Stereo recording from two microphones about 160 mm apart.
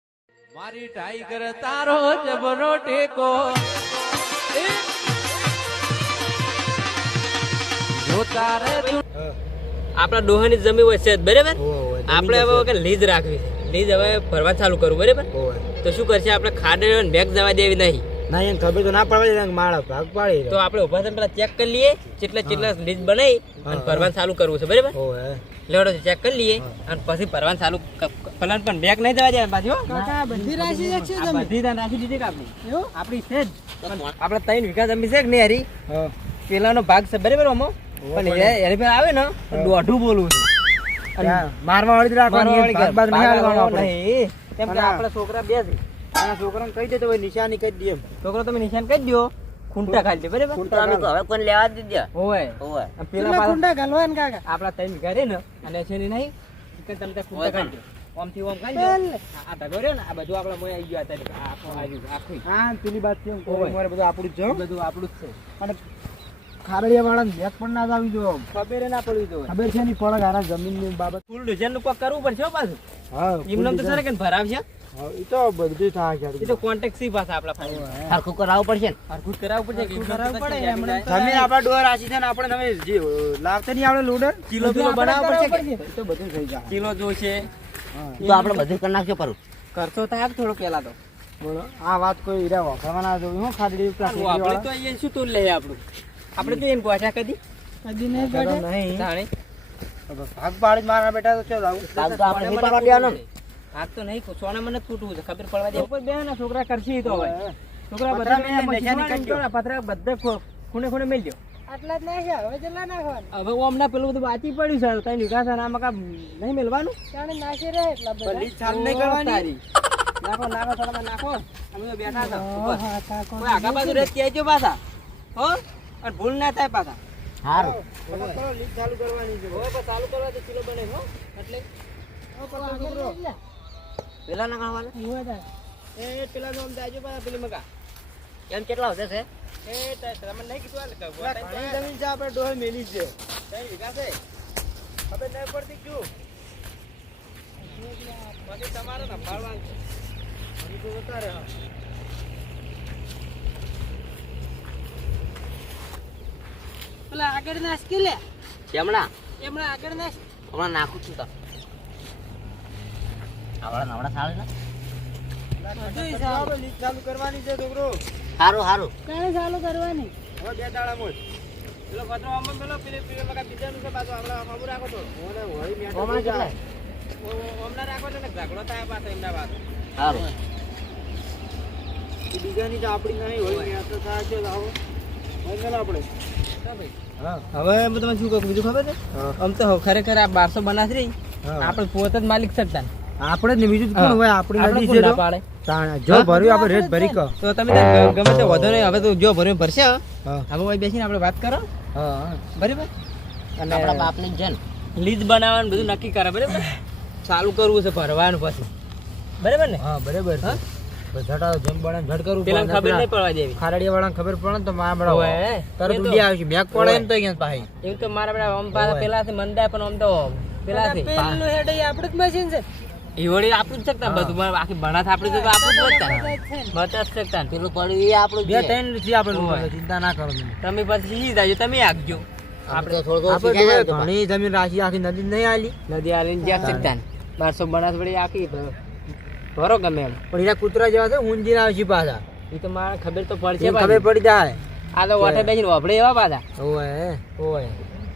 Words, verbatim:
મારી ટાઈગર તારો જબરો ટેકો આપણા ડોહાની જમી હોય છે બરાબર, આપણે હવે વગર લીજ રાખવી છે. લીજ હવે ભરવા ચાલુ કરવું બરાબર. તો શું કરશે આપણે ખાડે બેગ જવા દેવી નહીં. ના એમ ખબર તો ના પડવા દે, માળા ભાગ પાડી તો આપણે ઉભા થઈને પેલા ચેક કરી લઈએ કેટલા કેટલા લીજ બનાવી અને ભરવાનું ચાલુ કરવું છે બરાબર. લેવડો ચેક કરી લઈએ અને પછી ભરવાનું ચાલુ પેલા પણ બેગ નહીં જવા દે પાછી. બધી રાશી છે, બધી રાશી દીધી કે આપણી આપણી છે જ. આપણે ત્રણ વીઘા જમી છે કે નહીં હરી, પેલાનો ભાગ છે બરાબર. અમો પણ એની પર આવે ને દોઢું બોલવું છે, મારવા વાળી રાખવાની કેમ કે આપણા છોકરા બે છે. છોકરાને કહી દે તો નિશાની કહી દે. છોકરો તમે નિશાન કહી દો, ખૂંટા ખાલી દે બરાબર. હવે કોણ લેવા દીધા હોય હોય પેલા ખૂંટા ગાલવાન કાકા આપડા ત્રણ વીઘા રે ને અને છે ને નહીં કે તમે ત્યાં ખૂંટા ખાલી દો. ઓમ થી ઓમ ખાલી દો. આ ઢગો રહ્યો ને આ બધું આપડા મોય આવી ગયા હતા. આખો આવ્યું આખું હા પેલી વાત છે મોરે બધું આપણું જ છે, બધું આપણું જ છે. અને ખારડિયા વાળાને ભેગ પણ ના આવી જો ખબર ના પડી જો ખબર છે ની પડે આરા જમીનની બાબત ફૂલ ડિઝાઇન નું કોક કરવું પડશે પાછું. હા એમનેમ તો સર કે ભરાવશે ઈ તો બધું થાય છે. ઈ તો કોન્ટેક્ટ સી પાસે આપડા ફાઈલ હરખું કરાવવું પડશે ને હરખું કરાવવું પડશે કે કરાવવું પડે. એમણે જમીન આપડા ડોર આસી છે ને આપણે તમે જે લાવતા ની આપણે લોડર કિલો કિલો બનાવવું પડશે. ઈ તો બધું થઈ જાય કિલો જોશે તો આપણે બધું કરી નાખજો. પર કરતો તો આપ થોડો પેલા તો બોલો આ વાત કોઈ ઈરા વાપરવાના જો હું ખાડડી પ્લાસ્ટિક આપણે તો અહીંયા શું તોલ લે આપણું આપણે તો એમ ગોઠા કદી કદી નહીં ગોઠા નહીં જાણે ભાગ પાડી મારા બેટા તો ચાલ આવું કામ તો આપણે નહીં પાડવા દેવાનો ને. હાથ તો નહીં સોના મને છૂટવું છે ખબર પડવા દે ઉપર બે ના છોકરા કરશી તો હવે છોકરા બધા મે નિશાની કરજો પતરા બધા ખૂણે ખૂણે મેલજો. આટલા જ નાખે હવે જલા નાખવાનું. હવે ઓમ ના પેલું બધું બાકી પડ્યું છે તઈ નિકાસા ના મકા નહીં મેલવાનું જાણે નાખી રહે એટલા બધા લીજ ચાલ નહીં કરવાની. નાખો નાખો થોડા નાખો અમે બેઠા હતા ઉપર. કોઈ આગા બાજુ રે કેજો પાછા હો અને ભૂલ ના થાય પાછા. હારું ચલો લીજ ચાલુ કરવાની છે. હો બસ ચાલુ કરવા તો કિલો બને હો એટલે ઓ પકડો પકડો પેલા ના ખાવાના હોય તા એ પેલા નો આમ જાજો પાછા પેલી મકા એમ કેટલા હશે છે એ તમને નહીં કીધું આલે ઘણી જમીન છે આપણે ડોહે મેલી છે કઈ વીઘા છે ખબર નહીં પડતી ક્યું પછી તમારે સંભાળવાનું છે. મને તો ઉતારે હા પેલા આગળ નાસ કે લે એમણા એમણા આગળ નાસ હમણાં નાખું છું તો આવડા નવડા સાળ ને બધું સાવ લીક ચાલુ કરવાની છે છોકરો. હારું હારું કાલે ચાલુ કરવાની હવે બે દાડા મોજ પેલો પત્રો આમાં પેલો પેલે પેલે મકા બીજાનું છે પાછો આપણે આમાં રાખો તો ઓને હોળી મેટ ઓમાં જાય ઓમના રાખો ને ઝઘડો થાય પાછો એમના વાત. હારું એ બીજાની તો આપડી નહીં હોય મેટ તો થાય છે. આવો હોય આપણે હવે તમે શું કહું બીજું ખબર છે આમ તો ખરેખર આ બારસો બનાસ રહી આપણે પોતે જ માલિક શકતા આપણે ને બીજું કોણ હોય આપણી નદી છે પાડે જો ભર્યું આપણે રેટ ભરી કહો તો તમે ગમે તે વધો નહીં. હવે તો જો ભર્યું ભરશે હવે ઓય બેસીને આપણે વાત કરો હા બરાબર. અને આપણા બાપની જન લીજ બનાવવાનું બધું નક્કી કરે બરાબર. ચાલુ કરવું છે ભરવાનું પછી બરાબર ને. હા બરાબર હા બધાટા જેમ બને ઝડ કરું પેલા ખબર નહીં પડવા દેવી. ખારડિયા વાળાને ખબર પડે તો મારા બડા હોય તરત ઉડી આવશે બેક પડે એમ તો અહીંયા પાહી એવું તો મારા બડા ઓમ પાછા પેલાથી મંદાય પણ ઓમ તો પેલાથી પેલું હેડ આપણું જ મશીન છે ઈવડી આપણું જ શકતા બધું આખી ભણાત આપણી તો આપણું જ વધતા બચત શકતા પેલું પડ્યું એ આપણું બે ત્રણ થી આપણે ચિંતા ના કરો તમે પછી શીખી જાજો તમે આગજો. આપણે થોડો ઘણી જમીન રાશી આખી નદી નહીં આલી નદી આલીને જ્યાં શકતા બારસો બનાસ વળી આખી ભરો ગમે એમ પણ એના કૂતરા જેવા છે ઊંજી ના આવશે પાછા એ તો મારે ખબર તો પડશે ખબર પડી જાય. આ તો વાટે બેસીને વાપડે એવા પાછા હોય હોય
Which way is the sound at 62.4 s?
70° left (ahead or behind).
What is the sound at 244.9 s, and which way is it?
A man's voice, 45° left (ahead or behind).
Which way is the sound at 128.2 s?
55° right (ahead or behind).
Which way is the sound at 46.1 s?
Centre (ahead or behind).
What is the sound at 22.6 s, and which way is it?
Speech, 5° left (ahead or behind).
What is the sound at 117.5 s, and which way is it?
Speech, 40° right (ahead or behind).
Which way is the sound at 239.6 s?
45° left (ahead or behind).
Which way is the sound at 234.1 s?
Centre (ahead or behind).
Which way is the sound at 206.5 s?
Centre (ahead or behind).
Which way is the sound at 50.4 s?
35° left (ahead or behind).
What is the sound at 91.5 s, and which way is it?
Speech, centre (ahead or behind).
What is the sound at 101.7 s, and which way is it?
A man's voice, 15° left (ahead or behind).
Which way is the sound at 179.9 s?
5° left (ahead or behind).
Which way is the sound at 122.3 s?
10° left (ahead or behind).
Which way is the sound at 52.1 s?
20° left (ahead or behind).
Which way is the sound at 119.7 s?
Centre (ahead or behind).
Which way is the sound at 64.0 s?
65° left (ahead or behind).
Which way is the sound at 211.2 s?
15° right (ahead or behind).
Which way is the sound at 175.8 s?
15° left (ahead or behind).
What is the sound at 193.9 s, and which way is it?
Speech, 20° left (ahead or behind).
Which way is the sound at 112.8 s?
10° right (ahead or behind).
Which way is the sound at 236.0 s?
45° left (ahead or behind).